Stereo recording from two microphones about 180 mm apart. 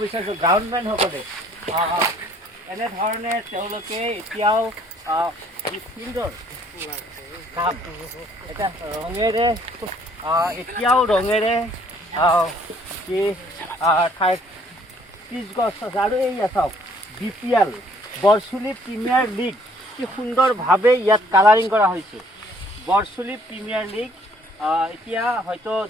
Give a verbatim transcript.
বিচাৰিছোঁ গ্ৰাউণ্ডমেনসকলে এনেধৰণে তেওঁলোকে এতিয়াও ফিল্ডৰ কাম এটা ৰঙেৰে এতিয়াও ৰঙেৰে কি ঠাইত পিচ গছ আৰু এইয়া চাওক B P L বৰছুলি premier league কি সুন্দৰভাৱে ইয়াত কালাৰিং কৰা হৈছে বৰছুলি প্ৰিমিয়াৰ লীগ এতিয়া হয়তো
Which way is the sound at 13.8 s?
25° left (ahead or behind).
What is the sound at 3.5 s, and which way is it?
Speech, 40° right (ahead or behind).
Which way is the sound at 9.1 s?
25° right (ahead or behind).